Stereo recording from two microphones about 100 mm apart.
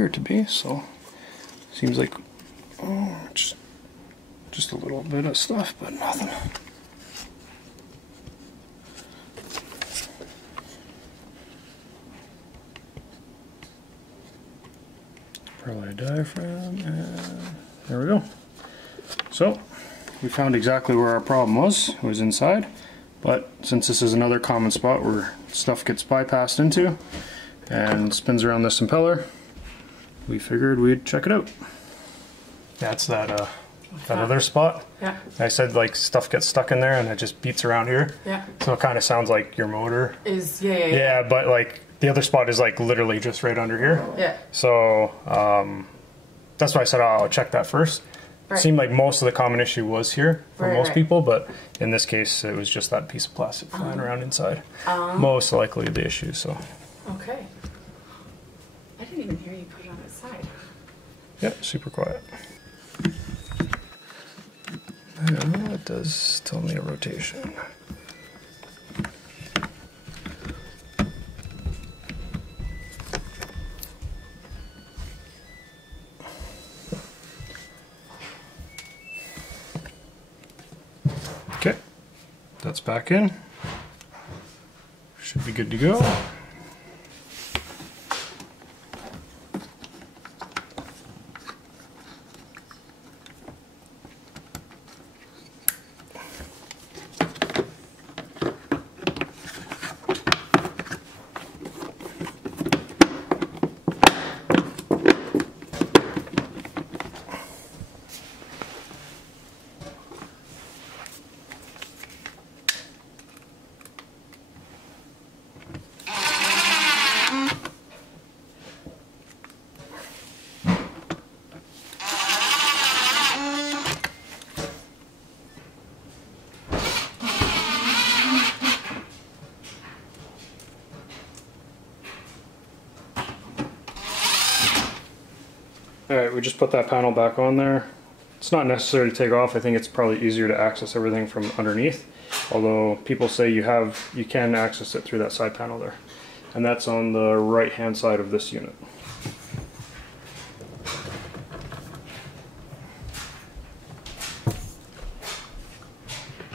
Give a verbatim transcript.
to be, so seems like oh, just, just a little bit of stuff, but nothing. Probably a diaphragm, and there we go. So we found exactly where our problem was. It was inside, but since this is another common spot where stuff gets bypassed into and spins around this impeller, we figured we'd check it out. That's that uh, that other spot. Yeah. I said like stuff gets stuck in there and it just beats around here. Yeah. So it kind of sounds like your motor is. Yeah, yeah, yeah. Yeah, but like the other spot is like literally just right under here. Yeah. So um, that's why I said oh, I'll check that first. Right. It seemed like most of the common issue was here for right, most right. people, but in this case it was just that piece of plastic flying um, around inside. Um, most likely the issue. So. Okay. I didn't even hear you put it on its side. Yep, super quiet. I don't know, it does tell me a rotation. Okay, that's back in. Should be good to go. Alright, we just put that panel back on there. It's not necessary to take off. I think it's probably easier to access everything from underneath. Although people say you have, you can access it through that side panel there. And that's on the right hand side of this unit.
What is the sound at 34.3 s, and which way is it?
Speech, 20° left (ahead or behind).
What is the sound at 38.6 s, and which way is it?
Speech, 20° left (ahead or behind).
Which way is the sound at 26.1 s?
50° left (ahead or behind).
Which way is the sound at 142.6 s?
20° left (ahead or behind).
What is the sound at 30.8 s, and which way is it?
Speech, 45° left (ahead or behind).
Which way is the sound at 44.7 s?
25° left (ahead or behind).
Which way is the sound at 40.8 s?
20° left (ahead or behind).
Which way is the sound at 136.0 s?
15° left (ahead or behind).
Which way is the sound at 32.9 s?
10° left (ahead or behind).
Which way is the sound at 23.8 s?
45° left (ahead or behind).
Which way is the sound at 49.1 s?
15° left (ahead or behind).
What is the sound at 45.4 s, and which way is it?
Speech, 20° left (ahead or behind).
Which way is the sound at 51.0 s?
25° left (ahead or behind).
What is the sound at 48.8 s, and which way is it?
Speech, 30° left (ahead or behind).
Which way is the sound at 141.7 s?
5° left (ahead or behind).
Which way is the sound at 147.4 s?
10° left (ahead or behind).